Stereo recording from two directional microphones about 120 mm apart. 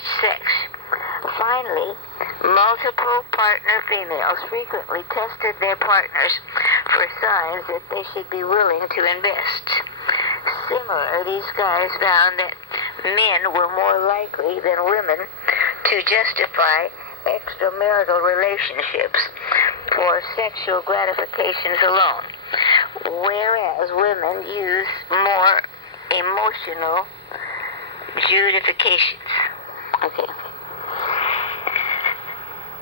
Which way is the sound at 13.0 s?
40° left (ahead or behind).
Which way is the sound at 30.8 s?
60° left (ahead or behind).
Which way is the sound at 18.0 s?
35° left (ahead or behind).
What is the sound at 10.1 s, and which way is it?
Speech, 35° left (ahead or behind).